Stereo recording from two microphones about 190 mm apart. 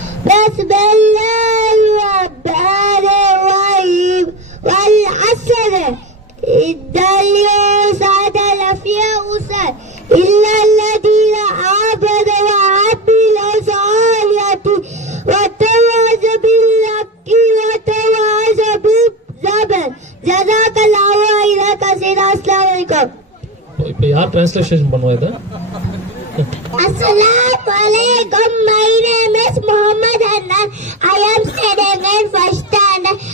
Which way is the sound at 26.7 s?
40° right (ahead or behind).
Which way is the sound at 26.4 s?
40° right (ahead or behind).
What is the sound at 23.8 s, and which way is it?
A man's voice, 40° right (ahead or behind).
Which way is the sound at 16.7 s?
40° right (ahead or behind).